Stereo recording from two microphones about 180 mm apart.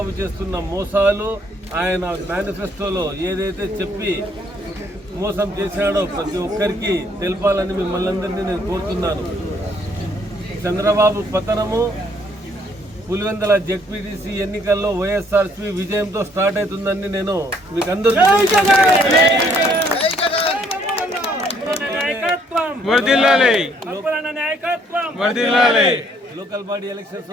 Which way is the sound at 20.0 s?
30° left (ahead or behind).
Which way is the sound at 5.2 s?
15° right (ahead or behind).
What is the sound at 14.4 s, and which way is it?
Speech, 15° right (ahead or behind).